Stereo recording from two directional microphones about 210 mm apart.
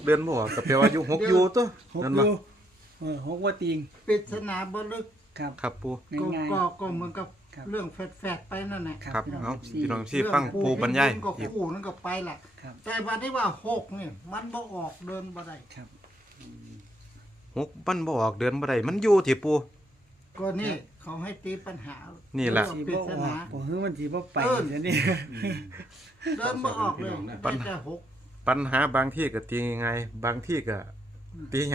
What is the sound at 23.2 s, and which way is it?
A man's voice, 55° right (ahead or behind).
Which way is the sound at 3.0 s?
50° right (ahead or behind).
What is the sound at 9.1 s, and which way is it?
A man's voice, 5° right (ahead or behind).